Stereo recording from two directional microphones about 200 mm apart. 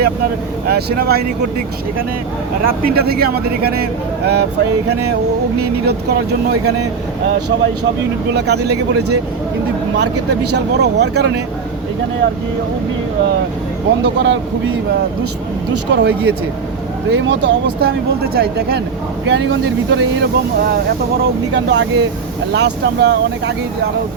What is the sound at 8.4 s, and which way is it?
Speech, 55° right (ahead or behind).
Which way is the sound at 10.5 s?
55° right (ahead or behind).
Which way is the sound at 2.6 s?
50° right (ahead or behind).